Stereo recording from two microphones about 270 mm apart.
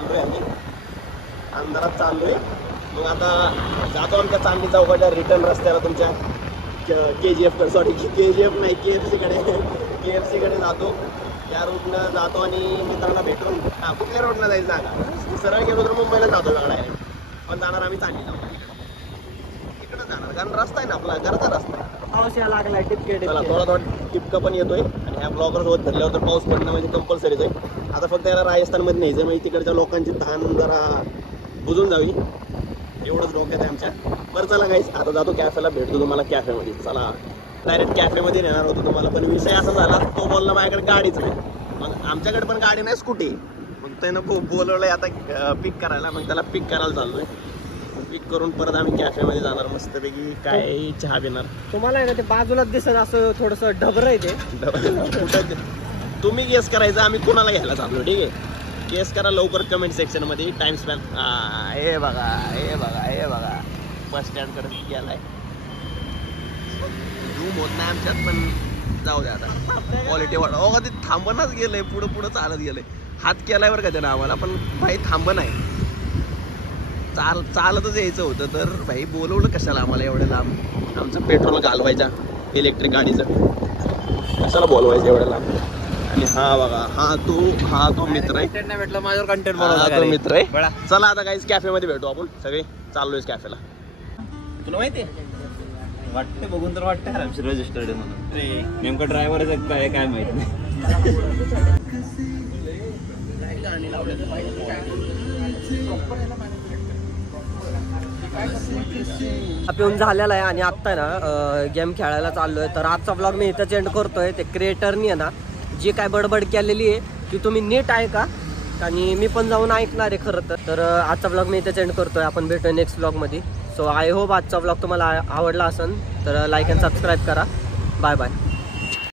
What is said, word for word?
आम्ही अंधारात चाललोय. मग आता जातो आमच्या चांदणी चौकाच्या रिटर्न रस्त्याला तुमच्या के जी एफ सॉरी के जी एफ नाही के एफ सीकडे के एफ सीकडे जातो. त्या रूटनं जातो आणि मित्रांना भेटून हां कुठल्या रोडनं जायचं सांगा. सरळ गेलो तर मुंबईला जातो डायरेक्ट, पण जाणार आम्ही चांदणी चौक इकडं जाणार कारण रस्ता आहे ना आपला घरचा रस्ता. पाऊस यायला लागला टिपके चला थोडा थोडा टिपका पण येतोय आणि ह्या ब्लॉगर सोबत धरल्यावर तर पाऊस पडणं म्हणजे कंपल्सरीच आहे. आता फक्त याला राजस्थानमध्ये न्यायचं म्हणजे तिकडच्या लोकांची तहान जरा बुजून जावी एवढंच डोक्यात आहे आमच्या. बरं चला गाईस आता जातो कॅफेला, भेटतो तुम्हाला कॅफेमध्ये. चला डायरेक्ट कॅफेमध्ये नेणार होतो तुम्हाला, पण विषय असा झाला तो बोलला माझ्याकडे गाडीच नाही. मग आमच्याकडे पण गाडी नाही स्कूटी, मग त्यानं बोलवलं आहे आता पिक करायला. मग त्याला पिक करायला चाललो आहे. पिक करून परत आम्ही कॅफेमध्ये जाणार मस्तपैकी काय चहा पिणार. तुम्हाला आहे ना ते बाजूलाच दिसत असं थोडंसं ढबर आहे ते कुठं तुम्ही गेस करायचं आम्ही कोणाला घ्यायला चाललो. ठीक आहे गेस करा लवकर कमेंट सेक्शनमध्ये. टाइम स्पॅन हे बघा हे बघा हे बघा बस स्टँडकडे गेलाय. झूम होत नाही आमच्यात पण जाऊ द्या आता क्वालिटी वाढ. हो का ते थांबणच गेलंय पुढं पुढं चालत गेलंय. हात केलाय बरं का त्यानं आम्हाला, पण भाई थांबण आहे. चाल चालतच यायचं होतं तर भाई बोलवलं कशाला आम्हाला एवढ्या लांब आमचं पेट्रोल घालवायच्या इलेक्ट्रिक गाडीचं कशाला बोलवायचं एवढ्या लांब. आणि हा बघा हा तो हा तो मित्र आहे भेटला माझ्यावर कंटेंट बनवला तो मित्र आहे. चला आता काहीच कॅफेमध्ये भेटू आपण सगळे चाललोय कॅफेला. तुला माहिती आहे वाटतं बघून तर वाटतं आमची रजिस्टर्ड म्हणून नेमकं ड्रायव्हरच काय काय माहिती नाही. पिऊन झालेला आहे आणि आत्ता ना गेम खेळायला चाललोय. तर आजचा ब्लॉग मी इथंच एंड करतोय. ते क्रिएटरनी आहे ना जी काय बडबड केलेली आहे ती तुम्ही नीट ऐका आणि मी पण जाऊन ऐकणार आहे खरं तर. तर आजचा ब्लॉग मी इथंच एंड करतोय. आपण भेटूया नेक्स्ट ब्लॉगमध्ये. सो आय होप आजचा ब्लॉग तुम्हाला आवडला असेल तर लाईक अँड सबस्क्राईब करा. Bye bye.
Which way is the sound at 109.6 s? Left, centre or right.
Centre.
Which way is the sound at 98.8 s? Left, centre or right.
Left.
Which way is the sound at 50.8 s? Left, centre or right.
Left.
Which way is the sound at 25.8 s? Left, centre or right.
Left.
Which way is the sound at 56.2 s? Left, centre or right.
Left.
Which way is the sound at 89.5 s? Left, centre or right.
Centre.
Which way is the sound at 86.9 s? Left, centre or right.
Centre.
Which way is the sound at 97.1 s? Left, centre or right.
Centre.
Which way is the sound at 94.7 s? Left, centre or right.
Right.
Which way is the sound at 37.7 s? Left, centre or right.
Left.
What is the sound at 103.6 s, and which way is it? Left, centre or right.
Vehicle, right.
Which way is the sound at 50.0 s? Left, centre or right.
Left.